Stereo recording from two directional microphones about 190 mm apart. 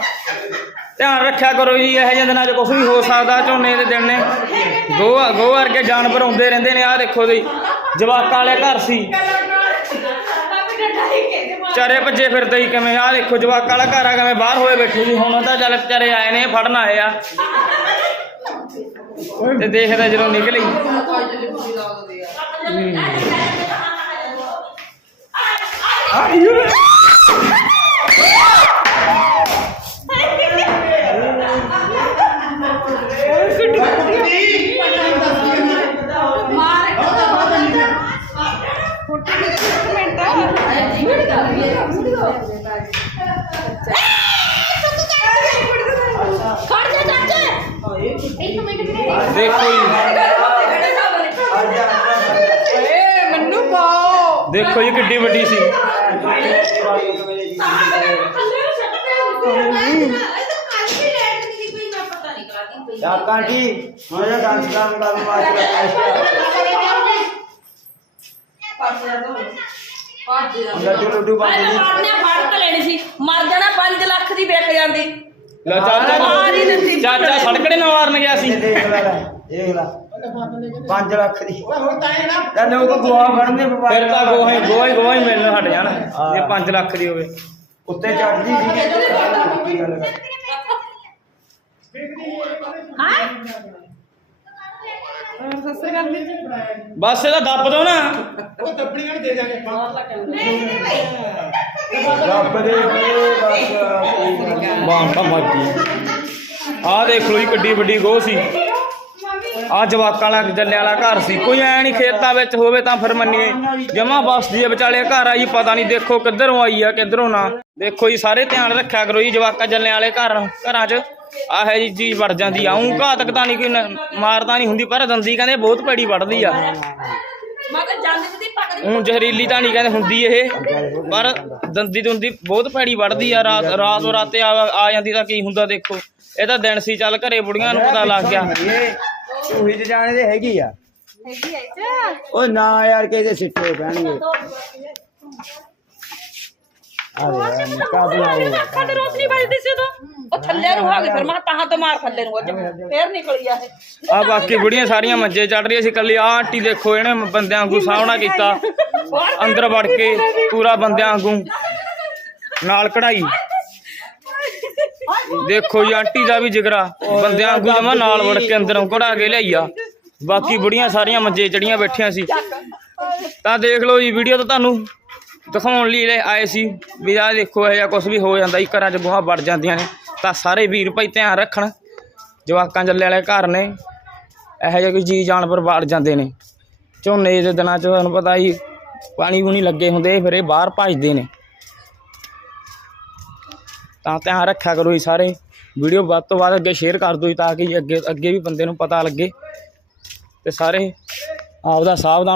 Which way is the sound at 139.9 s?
50° left (ahead or behind).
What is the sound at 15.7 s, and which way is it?
A man's voice, 5° left (ahead or behind).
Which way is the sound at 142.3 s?
25° left (ahead or behind).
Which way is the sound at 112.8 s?
15° left (ahead or behind).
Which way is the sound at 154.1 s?
15° left (ahead or behind).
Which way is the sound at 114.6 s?
20° left (ahead or behind).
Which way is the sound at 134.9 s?
5° left (ahead or behind).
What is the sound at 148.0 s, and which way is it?
Speech, centre (ahead or behind).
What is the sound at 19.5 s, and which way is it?
A man's voice, 5° left (ahead or behind).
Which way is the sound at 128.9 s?
5° left (ahead or behind).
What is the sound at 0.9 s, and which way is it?
A man's voice, 10° left (ahead or behind).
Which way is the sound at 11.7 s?
5° left (ahead or behind).